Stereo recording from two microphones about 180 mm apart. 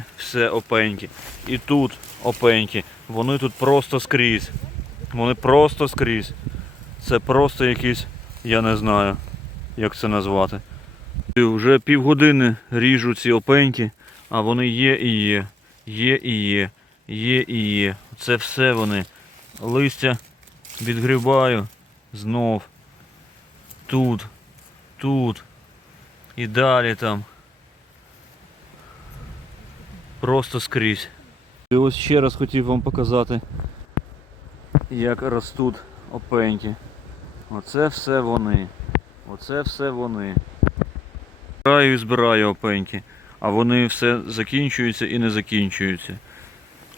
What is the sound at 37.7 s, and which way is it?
Speech, 15° right (ahead or behind).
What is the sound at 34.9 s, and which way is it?
Speech, 15° right (ahead or behind).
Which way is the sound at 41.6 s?
5° right (ahead or behind).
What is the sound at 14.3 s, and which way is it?
Speech, 10° right (ahead or behind).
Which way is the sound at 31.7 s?
30° right (ahead or behind).